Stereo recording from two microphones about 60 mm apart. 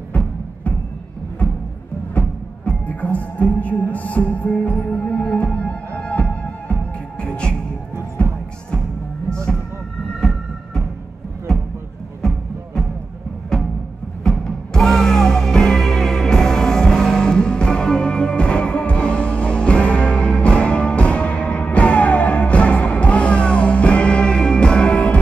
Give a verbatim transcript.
Because dangerous everywhere can catch you like stars.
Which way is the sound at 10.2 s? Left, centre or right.
Centre.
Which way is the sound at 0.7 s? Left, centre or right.
Left.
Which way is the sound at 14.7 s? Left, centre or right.
Centre.